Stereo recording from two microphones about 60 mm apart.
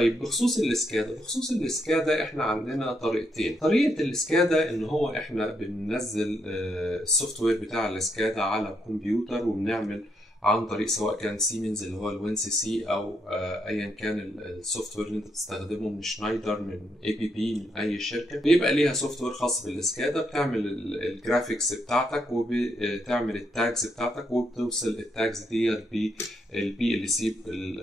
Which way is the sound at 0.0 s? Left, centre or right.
Centre.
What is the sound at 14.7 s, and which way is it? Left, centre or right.
Speech, centre.